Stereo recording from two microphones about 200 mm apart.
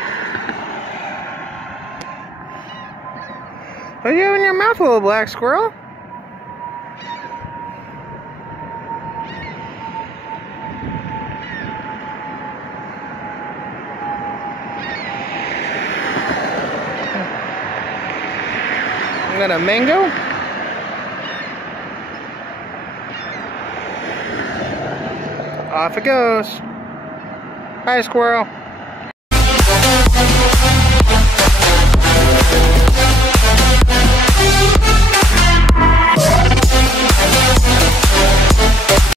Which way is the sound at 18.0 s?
55° left (ahead or behind).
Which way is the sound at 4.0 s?
5° left (ahead or behind).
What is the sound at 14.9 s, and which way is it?
Fowl, 45° left (ahead or behind).